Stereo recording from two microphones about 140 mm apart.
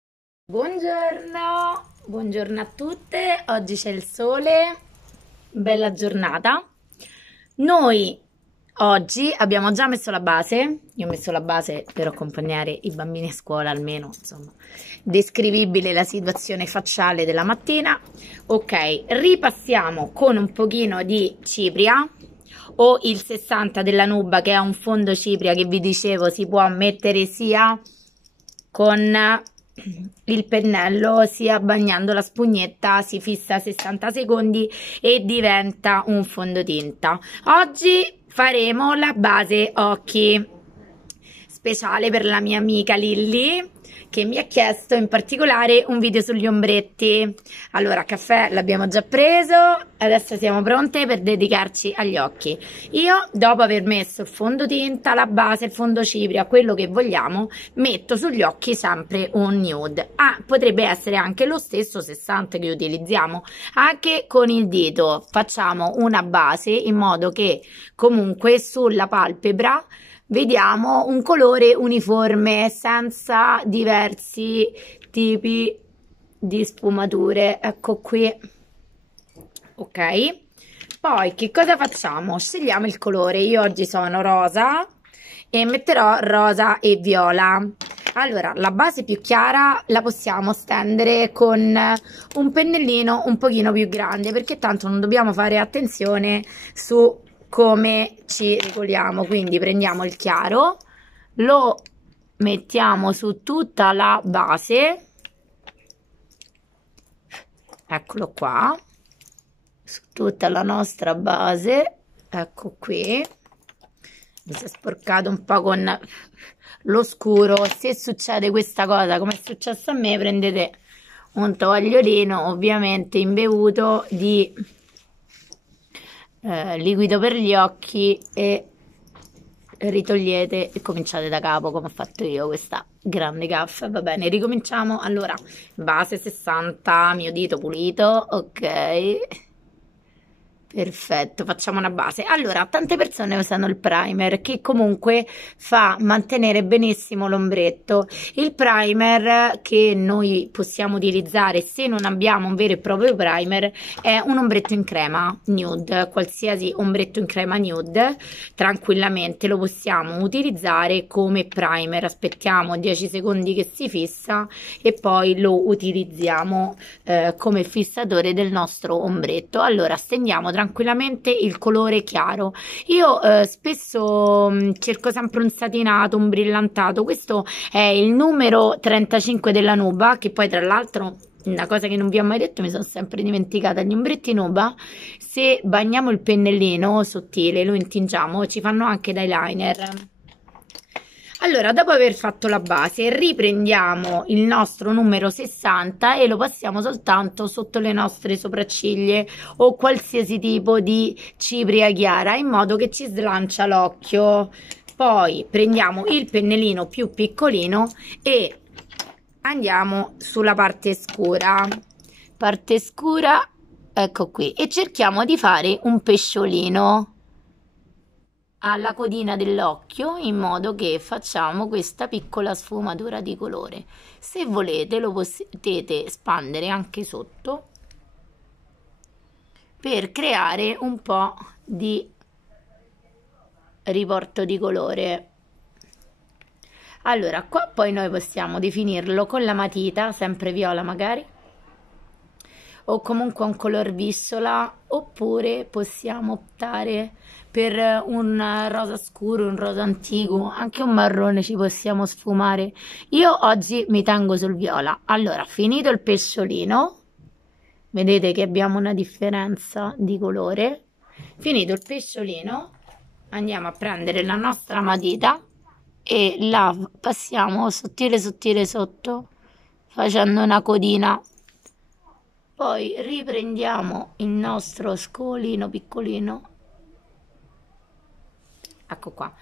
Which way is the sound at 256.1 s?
10° right (ahead or behind).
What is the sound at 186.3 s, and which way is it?
Speech, 10° right (ahead or behind).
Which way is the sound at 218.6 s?
5° right (ahead or behind).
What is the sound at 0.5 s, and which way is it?
A woman's voice, 30° right (ahead or behind).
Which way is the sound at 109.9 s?
15° right (ahead or behind).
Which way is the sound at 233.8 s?
Centre (ahead or behind).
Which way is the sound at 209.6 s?
20° right (ahead or behind).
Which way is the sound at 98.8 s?
20° right (ahead or behind).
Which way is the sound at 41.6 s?
15° right (ahead or behind).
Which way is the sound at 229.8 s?
Centre (ahead or behind).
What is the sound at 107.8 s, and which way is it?
Speech, 15° right (ahead or behind).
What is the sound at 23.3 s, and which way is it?
Speech, 10° right (ahead or behind).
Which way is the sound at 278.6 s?
10° right (ahead or behind).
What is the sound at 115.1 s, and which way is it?
Speech, 20° right (ahead or behind).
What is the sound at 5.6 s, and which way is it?
A woman's voice, 5° right (ahead or behind).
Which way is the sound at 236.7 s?
10° right (ahead or behind).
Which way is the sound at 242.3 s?
10° right (ahead or behind).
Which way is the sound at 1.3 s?
5° right (ahead or behind).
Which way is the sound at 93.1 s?
20° right (ahead or behind).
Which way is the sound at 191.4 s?
10° right (ahead or behind).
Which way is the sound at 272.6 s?
Centre (ahead or behind).